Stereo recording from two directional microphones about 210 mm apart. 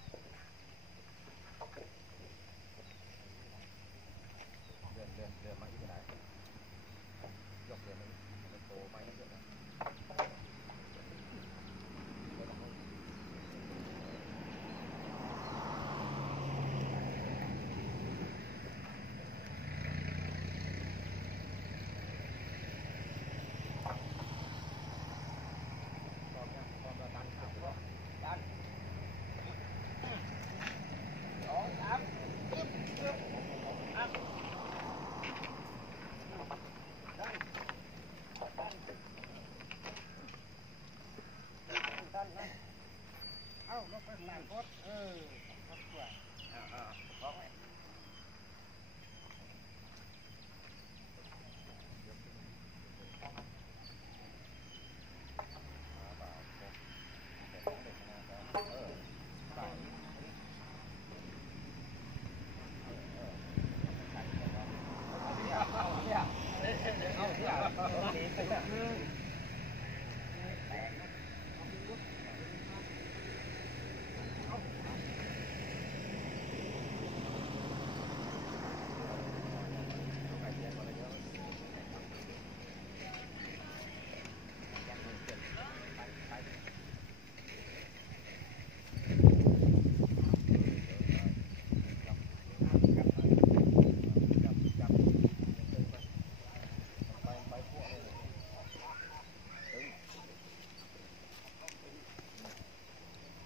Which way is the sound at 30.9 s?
50° right (ahead or behind).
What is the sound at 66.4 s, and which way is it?
Vehicle, 35° right (ahead or behind).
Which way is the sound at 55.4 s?
25° right (ahead or behind).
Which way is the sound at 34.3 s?
25° right (ahead or behind).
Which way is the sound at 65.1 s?
15° right (ahead or behind).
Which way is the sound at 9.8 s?
15° right (ahead or behind).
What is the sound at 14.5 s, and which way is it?
Vehicle, 10° right (ahead or behind).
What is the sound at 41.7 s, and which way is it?
Frog, 5° right (ahead or behind).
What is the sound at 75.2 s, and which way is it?
Vehicle, 45° right (ahead or behind).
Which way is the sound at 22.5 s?
45° right (ahead or behind).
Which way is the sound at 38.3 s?
25° right (ahead or behind).